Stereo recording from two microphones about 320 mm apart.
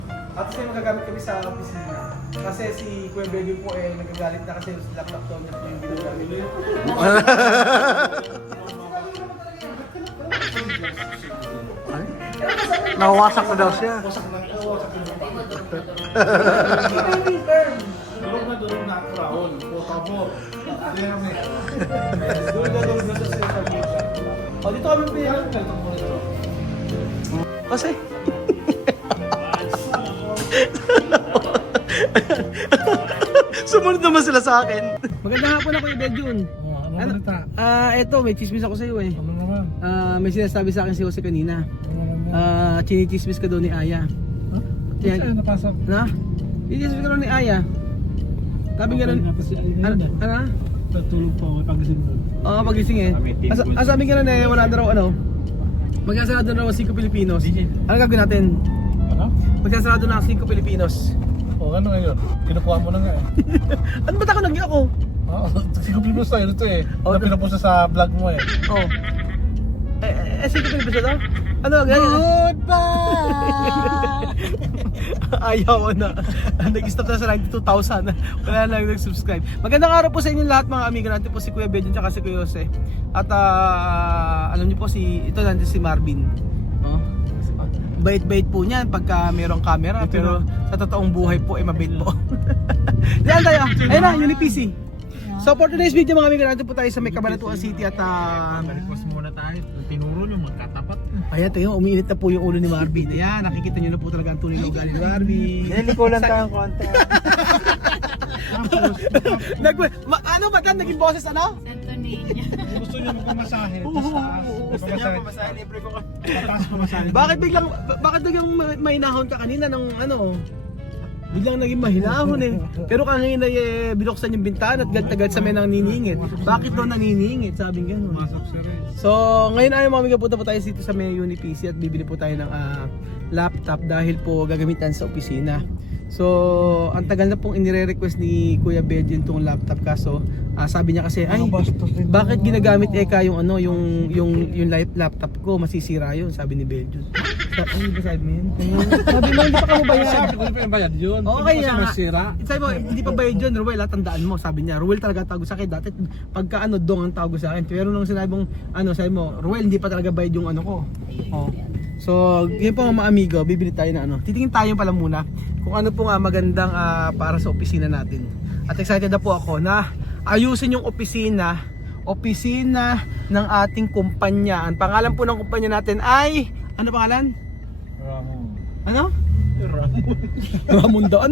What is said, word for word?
At kasi magagamit kami sa opisina. Kasi si Kuya Belgium po eh nagagalit na kasi laptop niya po yung ginagamit niya. Nawasak na daw siya. Wasak na ito, wasak na ito. Durog na durog na ako Raul. Por favor. Durog na durog na sa social media. O dito kami pinag mo nito. Kasi sumunod naman sila sa akin. Magandang hapon ako, Kuya Belgium. Oh, ano ano, ah, uh, eto, may chismis ako sa iyo eh. Ano naman? Ah, uh, may sinasabi sa akin si Jose kanina. Ah, uh, chinichismis ka daw ni Aya. Huh? Kaya ano napasok? Na? Chinichismis ka daw ni Aya. Sabi nga rin. Ano? Ano? Natulog po ako pagising doon. Oo, oh, pagising eh. As as sabi nga rin eh, wala na raw ano. Magkasarado na raw cinco Pilipinos. Ano gagawin natin? Ano? Magkasarado na cinco Pilipinos. O ano ngayon? Kinukuha mo na nga eh. Ano ba ako nagyan ako? Oo, cinco Pilipinos tayo nito eh. Ano oh, pinapost sa vlog mo eh. Oo. Oh. Eh, eh, cinco Pilipinos ito? Ano? Goodbye! Ayaw na. Nag-stop na sa ninety-two thousand. Wala na lang nag-subscribe. Magandang araw po sa inyo lahat mga amigo natin po si Kuya Belgium at si Kuya Jose. At uh, alam niyo po si ito nandiyan si Marvin. Oh. Bait-bait po niyan pagka mayroong camera ito pero na. Sa totoong buhay po ay eh, mabait po. Diyan tayo. Ayun na, Uni P C. So for today's video mga amigo natin po tayo sa may Cabanatuan City at uh, request muna tayo. Tinuro nyo magkatapat. Ayan tayo, umiinit na po yung ulo ni Marvin. Ayan, nakikita nyo na po talaga ang tunay na ugali ni Marvin. Niliko lang tayo ang konti. Nag ma- ano ba kan naging boses ano? Santonina. Gusto niyo magpamasahe? Gusto niyo magpamasahe libre ko. Taas pamasahe. Bakit biglang bakit biglang mahinahon ka kanina ng ano? Biglang naging mahinahon eh. Pero kanina eh binuksan yung bintana at gad-gad sa may nang niningit. Bakit daw naniningit? Sabing gano'n. So, ngayon ay mga amiga punta po tayo dito sa may Uni P C at bibili po tayo ng uh, laptop dahil po gagamitan sa opisina. So, ang tagal na pong inire-request ni Kuya Belgium tong laptop kaso uh, sabi niya kasi ay bakit ginagamit eka yung ano yung yung yung laptop ko masisira yun sabi ni Belgium. Sabi mo sabi mo yun? Sabi mo hindi pa ka mabayad. Sabi ko hindi pa bayad yun. Okay nga. Masira. Sabi mo hindi pa bayad yun Ruel tandaan mo sabi niya. Ruel talaga tawag sa akin dati pagka ano dong ang tawag sa akin. Pero nung sinabi mong ano sabi mo Ruel hindi pa talaga bayad yung ano ko. Oh. So, yun po mga amigo, bibili tayo na ano. Titingin tayo pala muna kung ano po nga magandang uh, para sa opisina natin. At excited na po ako na ayusin yung opisina, opisina ng ating kumpanya. Ang pangalan po ng kumpanya natin ay, ano pangalan? Ramon. Ano? Ramon. Ramon daw.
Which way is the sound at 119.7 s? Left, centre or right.
Left.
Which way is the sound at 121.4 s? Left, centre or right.
Left.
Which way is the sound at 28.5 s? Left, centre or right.
Centre.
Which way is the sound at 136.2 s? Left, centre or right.
Centre.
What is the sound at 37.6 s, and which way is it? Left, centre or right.
Speech, centre.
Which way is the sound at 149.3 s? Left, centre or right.
Centre.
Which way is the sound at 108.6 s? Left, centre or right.
Left.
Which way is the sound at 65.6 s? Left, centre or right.
Centre.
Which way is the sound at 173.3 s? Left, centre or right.
Centre.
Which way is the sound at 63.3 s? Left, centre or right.
Centre.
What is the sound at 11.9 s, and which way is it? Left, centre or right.
Speech, centre.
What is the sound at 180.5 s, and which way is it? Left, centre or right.
Speech, centre.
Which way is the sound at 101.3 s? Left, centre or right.
Centre.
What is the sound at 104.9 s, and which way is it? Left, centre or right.
Speech, left.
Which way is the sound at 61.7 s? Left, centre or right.
Centre.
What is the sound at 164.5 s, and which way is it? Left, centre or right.
Speech, centre.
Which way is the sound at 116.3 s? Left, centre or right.
Left.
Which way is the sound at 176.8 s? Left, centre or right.
Left.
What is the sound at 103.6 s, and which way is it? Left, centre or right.
Speech, left.